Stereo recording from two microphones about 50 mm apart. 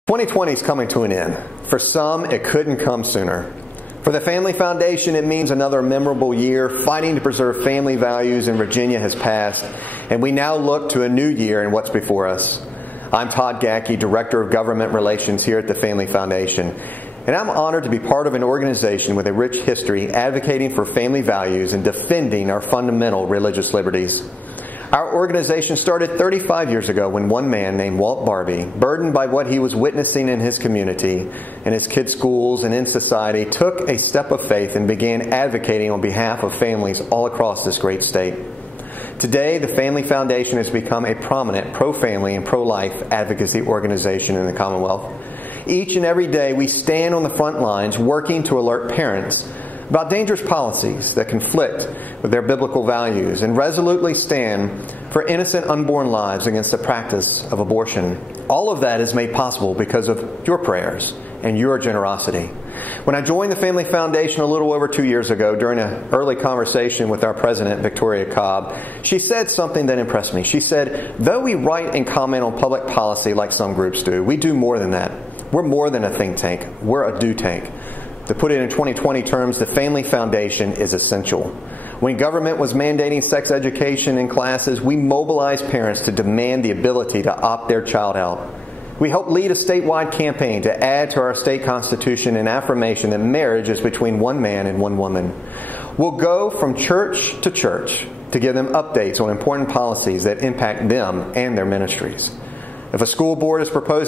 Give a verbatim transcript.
twenty twenty is coming to an end. For some, it couldn't come sooner. For the Family Foundation, it means another memorable year. Fighting to preserve family values in Virginia has passed, and we now look to a new year and what's before us. I'm Todd Gackey, Director of Government Relations here at the Family Foundation, and I'm honored to be part of an organization with a rich history advocating for family values and defending our fundamental religious liberties. Our organization started thirty-five years ago when one man named Walt Barbie, burdened by what he was witnessing in his community, in his kids' schools, and in society, took a step of faith and began advocating on behalf of families all across this great state. Today, the Family Foundation has become a prominent pro-family and pro-life advocacy organization in the Commonwealth. Each and every day, we stand on the front lines working to alert parents about dangerous policies that conflict with their biblical values and resolutely stand for innocent unborn lives against the practice of abortion. All of that is made possible because of your prayers and your generosity. When I joined the Family Foundation a little over two years ago during an early conversation with our president, Victoria Cobb, she said something that impressed me. She said, though we write and comment on public policy like some groups do, we do more than that. We're more than a think tank. We're a do tank. To put it in twenty twenty terms, the Family Foundation is essential. When government was mandating sex education in classes, we mobilized parents to demand the ability to opt their child out. We helped lead a statewide campaign to add to our state constitution an affirmation that marriage is between one man and one woman. We'll go from church to church to give them updates on important policies that impact them and their ministries. If a school board is proposing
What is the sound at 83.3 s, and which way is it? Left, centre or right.
A man's voice, left.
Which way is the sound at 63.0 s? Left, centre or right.
Left.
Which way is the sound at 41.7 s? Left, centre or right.
Left.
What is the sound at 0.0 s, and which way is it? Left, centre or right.
A man's voice, left.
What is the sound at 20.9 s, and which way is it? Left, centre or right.
A man's voice, left.